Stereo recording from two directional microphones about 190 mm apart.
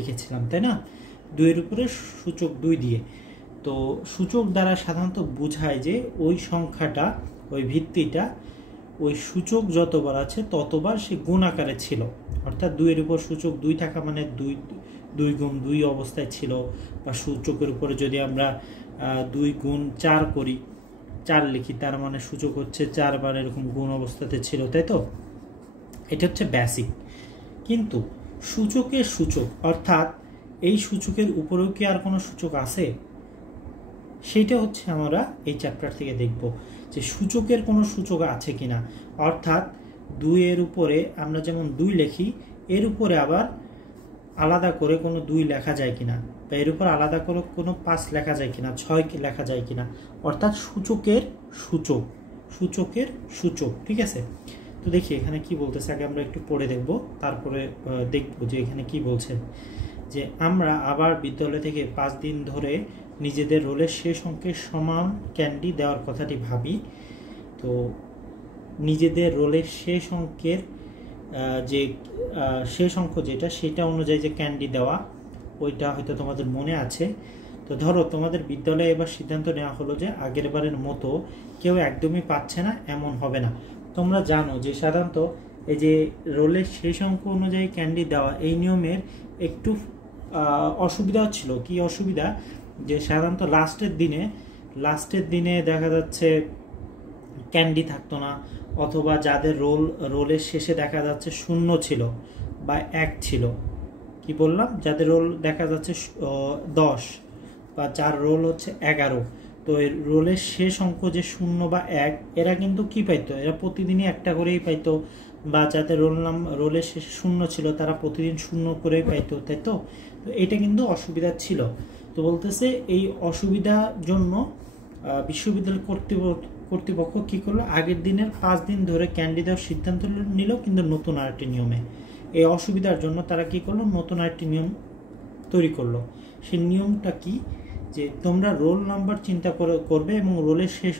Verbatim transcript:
লিখেছিলাম, তাই না? দুইয়ের উপরে সূচক দুই দিয়ে। তো সূচক দ্বারা সাধারণত বোঝায় যে ওই সংখ্যাটা, ওই ভিত্তিটা ওই সূচক যতবার আছে ততবার সে গুণ আকারে ছিল। অর্থাৎ দুইয়ের উপর সূচক দুই থাকা মানে দুই দুই গুণ দুই অবস্থায় ছিল, বা সূচকের উপরে যদি আমরা দুই গুণ চার করি, চার লিখি, তার মানে সূচক হচ্ছে চারবার এরকম গুণ অবস্থাতে ছিল, তাই তো? এটা হচ্ছে বেসিক। কিন্তু সূচকের সূচক অর্থাৎ এই সূচকের উপরেও কি আর কোনো সূচক আছে, সেইটা হচ্ছে আমরা এই চ্যাপ্টার থেকে দেখব যে সূচকের কোনো সূচক আছে কিনা। অর্থাৎ দুইয়ের উপরে আমরা যেমন দুই লিখি, এর উপরে আবার আলাদা করে কোনো দুই লেখা যায় কিনা, বা এর উপর আলাদা করে কোনো পাঁচ লেখা যায় কিনা, ছয় লেখা যায় কিনা। অর্থাৎ সূচকের সূচক, সূচকের সূচক, ঠিক আছে? তো দেখি এখানে কি বলতেছে, আগে আমরা একটু পড়ে দেখব, তারপরে দেখব যে এখানে কি বলছে। যে আমরা আবার বিদ্যালয় থেকে পাঁচ দিন ধরে নিজেদের রোলের শেষ অঙ্কের সমান ক্যান্ডি দেওয়ার কথাটি ভাবি। তো নিজেদের রোলের শেষ অঙ্কের যে শেষ অঙ্ক যেটা, সেটা অনুযায়ী যে ক্যান্ডি দেওয়া, ওইটা হয়তো তোমাদের মনে আছে। তো ধরো তোমাদের বিদ্যালয়ে এবার সিদ্ধান্ত নেওয়া হলো যে আগের বারের মতো কেউ একদমই পাচ্ছে না, এমন হবে না। তোমরা জানো যে সাধারণত এই যে রোলের শেষ অঙ্ক অনুযায়ী ক্যান্ডি দেওয়া, এই নিয়মের একটু অসুবিধা ছিল। কি অসুবিধা? যে সাধারণত লাস্টের দিনে লাস্টের দিনে দেখা যাচ্ছে ক্যান্ডি থাকতো না, অথবা যাদের রোল রোলের শেষে দেখা যাচ্ছে শূন্য ছিল বা এক ছিল, কি বললাম, যাদের রোল দেখা যাচ্ছে দশ বা যার রোল হচ্ছে এগারো, তো এর রোলের শেষ অঙ্ক যে শূন্য বা এক, এরা কিন্তু কি পাইতো, এরা প্রতিদিনই একটা করেই পাইতো। বা যাদের রোল নাম রোলের শেষে শূন্য ছিল, তারা প্রতিদিন শূন্য করেই পাইতো, তাই তো? তো এটা কিন্তু অসুবিধা ছিল। তো বলতেছে এই অসুবিধার জন্য বিশ্ববিদ্যালয় কর্তৃপক্ষ কর্তৃপক্ষ কি করলো, আগের দিনের পাঁচ দিন ধরে ক্যান্ডি দেওয়ার সিদ্ধান্ত নিল, কিন্তু নতুন আরেকটি নিয়মে। এই অসুবিধার জন্য তারা কি করলো, নতুন আরেকটি নিয়ম তৈরি করলো। সেই নিয়মটা কি, যে তোমরা রোল নাম্বার চিন্তা করে করবে এবং রোলের শেষ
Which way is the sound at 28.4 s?
45° left (ahead or behind).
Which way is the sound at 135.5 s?
30° left (ahead or behind).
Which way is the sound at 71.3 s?
35° left (ahead or behind).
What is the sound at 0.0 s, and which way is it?
Speech, 40° left (ahead or behind).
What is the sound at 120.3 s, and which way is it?
Speech, 40° left (ahead or behind).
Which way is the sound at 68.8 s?
40° left (ahead or behind).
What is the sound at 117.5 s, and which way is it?
Speech, 40° left (ahead or behind).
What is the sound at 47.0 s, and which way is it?
Speech, 50° left (ahead or behind).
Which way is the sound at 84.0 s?
30° left (ahead or behind).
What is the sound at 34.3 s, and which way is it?
Speech, 35° left (ahead or behind).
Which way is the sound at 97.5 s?
40° left (ahead or behind).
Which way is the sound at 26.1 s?
45° left (ahead or behind).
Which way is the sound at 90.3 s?
35° left (ahead or behind).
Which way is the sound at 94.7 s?
40° left (ahead or behind).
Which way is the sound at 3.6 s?
25° left (ahead or behind).